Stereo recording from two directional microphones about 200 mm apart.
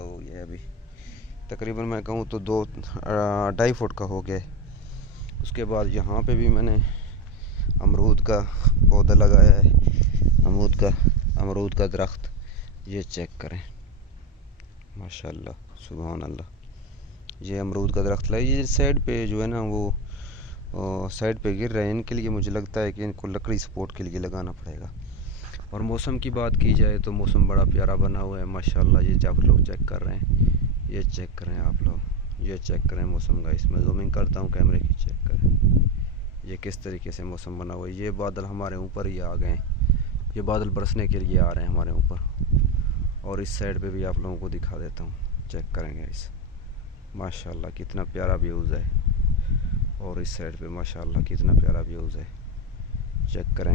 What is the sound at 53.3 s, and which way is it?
Speech, 15° left (ahead or behind).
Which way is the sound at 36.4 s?
10° left (ahead or behind).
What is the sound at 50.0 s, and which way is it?
Speech, 15° left (ahead or behind).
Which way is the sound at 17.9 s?
5° left (ahead or behind).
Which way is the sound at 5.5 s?
15° left (ahead or behind).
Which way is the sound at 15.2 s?
25° left (ahead or behind).